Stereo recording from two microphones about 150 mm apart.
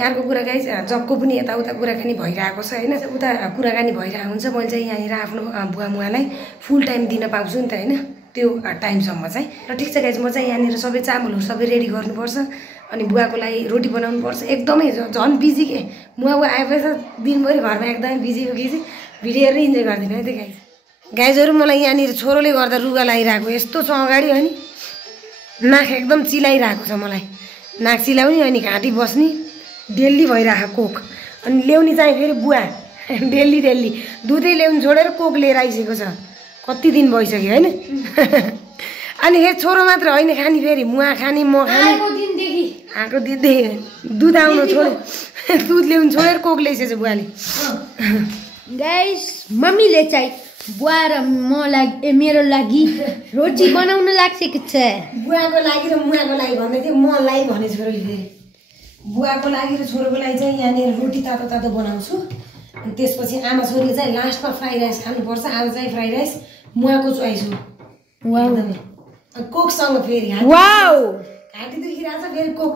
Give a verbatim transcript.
अर्को कुरा गाइस जबको पनि यताउता कुराकानी भइरहेको छ हैन उता कुराकानी भइरहेको हुन्छ मैले चाहिँ यहाँनिर आफ्नो बुवा मुवालाई फुल टाइम दिन पाउँछु नि त हैन त्यो टाइमसम्म चाहिँ र ठिक छ गाइस म चाहिँ यहाँनिर सबै चामलहरू सबै रेडी गर्नुपर्छ अनि बुवाको लागि रोटी बनाउनु पर्छ एकदमै झन् बिजी के मुवा बुवा आएपछि दिनभरि घरमा एकदमै बिजी हो कि चाहिँ भिडियो हेरेर इन्जोय गर्दिनु है त गाइस गाइजहरु मलाई यहाँनिर छोरोले गर्दा रुगा लागिरहेको यस्तो छ अगाडि अनि नाक एकदम चिलाइरहेको छ मलाई नाक चिलाउने अनि घाँटी बस्ने डेली भइरहेको कोक अनि ल्याउने चाहिँ फेरि बुवा डेली डेली दुधै ल्याउनु छोडेर कोक लिएर आइसकेको छ कति दिन भइसक्यो हैन अनि हे छोरो मात्र हैन खानी फेरि मुवा खानी म खानी आएको दिनदेखि आएको दिनदेखि दुध आउनु छोड्यो दुध ल्याउनु छोडेर कोक ल्याइसकेछ बुवाले गाइस मम्मीले चाहिँ बुवा र म लागि मेरो लागि रोटी बनाउन लाग्सेको छ बुवाको लागि र मुवाको लागि भन्दै थियो मलाई भने छोरोले फेरि बुवाको लागि र छोरोको लागि चाहिँ यहाँनिर रोटी तातो तातो बनाउँछु अनि त्यसपछि आमा छोरीले चाहिँ लास्टमा फ्राई राइस खानुपर्छ आज चाहिँ फ्राई राइस मुवाको चोइस हो वाउ कोकसँग फेरि वाउ घाँटी दुखिरहेछ फेरि कोक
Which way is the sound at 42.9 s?
5° right (ahead or behind).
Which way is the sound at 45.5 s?
5° left (ahead or behind).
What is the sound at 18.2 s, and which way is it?
Speech, 15° left (ahead or behind).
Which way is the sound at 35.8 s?
5° left (ahead or behind).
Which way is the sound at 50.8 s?
Centre (ahead or behind).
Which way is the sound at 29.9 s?
20° left (ahead or behind).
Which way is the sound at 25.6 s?
5° left (ahead or behind).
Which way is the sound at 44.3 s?
5° right (ahead or behind).